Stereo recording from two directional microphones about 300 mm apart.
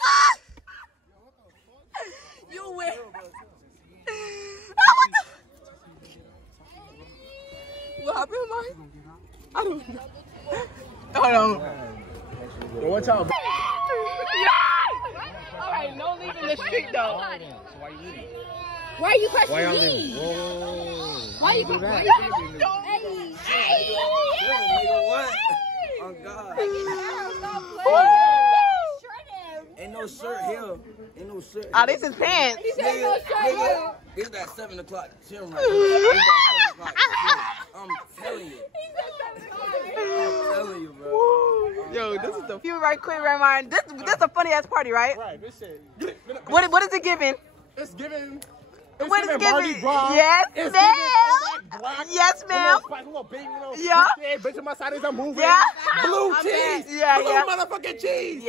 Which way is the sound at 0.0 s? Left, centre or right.
Centre.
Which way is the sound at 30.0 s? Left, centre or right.
Centre.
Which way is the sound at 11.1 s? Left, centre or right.
Centre.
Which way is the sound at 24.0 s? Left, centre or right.
Centre.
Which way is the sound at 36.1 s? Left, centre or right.
Left.